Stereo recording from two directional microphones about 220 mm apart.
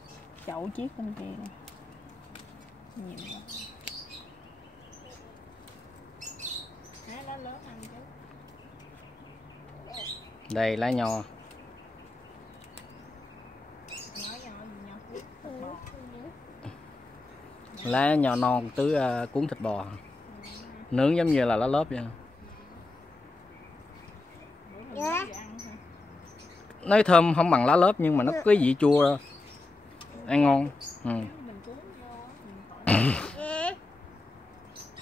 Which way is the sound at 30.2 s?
5° left (ahead or behind).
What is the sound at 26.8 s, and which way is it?
Speech, 5° left (ahead or behind).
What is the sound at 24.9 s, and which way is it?
Speech, 10° left (ahead or behind).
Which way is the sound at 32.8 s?
5° left (ahead or behind).